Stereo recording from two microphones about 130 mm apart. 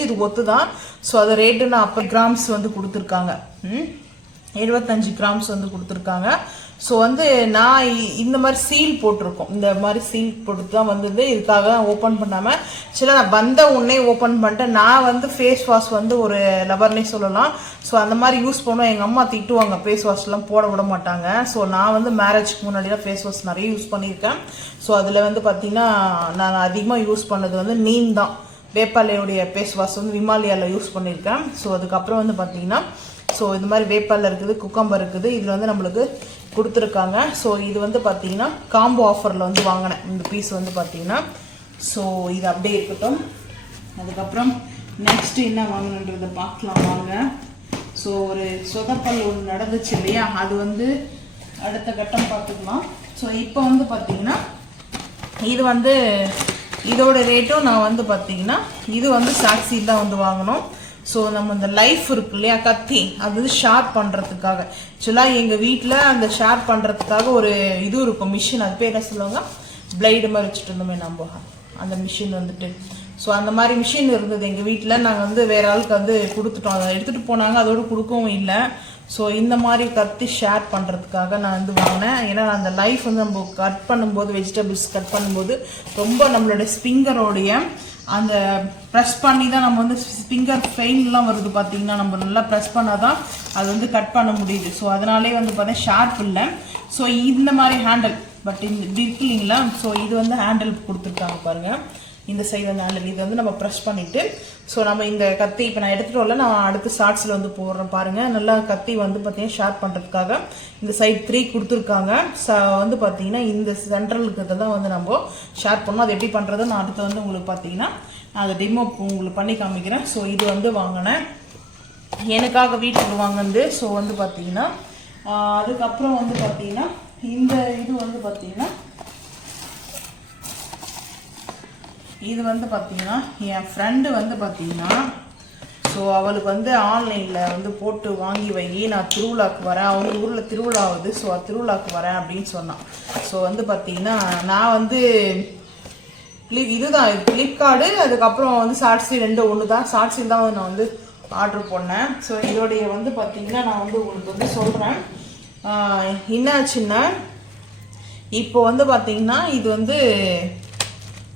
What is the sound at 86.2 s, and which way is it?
Speech, 60° right (ahead or behind).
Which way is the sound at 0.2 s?
30° right (ahead or behind).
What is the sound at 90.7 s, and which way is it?
Speech, 50° right (ahead or behind).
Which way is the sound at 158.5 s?
30° right (ahead or behind).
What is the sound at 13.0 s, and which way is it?
A woman's voice, 30° right (ahead or behind).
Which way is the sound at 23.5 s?
20° right (ahead or behind).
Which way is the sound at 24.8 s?
40° right (ahead or behind).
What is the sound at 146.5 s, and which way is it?
A woman's voice, 35° right (ahead or behind).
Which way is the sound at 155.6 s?
40° right (ahead or behind).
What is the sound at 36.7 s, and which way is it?
Speech, 40° right (ahead or behind).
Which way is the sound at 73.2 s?
30° right (ahead or behind).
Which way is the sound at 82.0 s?
30° right (ahead or behind).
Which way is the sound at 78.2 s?
40° right (ahead or behind).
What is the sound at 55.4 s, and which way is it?
A woman's voice, 20° right (ahead or behind).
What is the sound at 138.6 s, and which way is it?
Speech, 20° right (ahead or behind).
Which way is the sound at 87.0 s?
45° right (ahead or behind).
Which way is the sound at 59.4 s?
25° right (ahead or behind).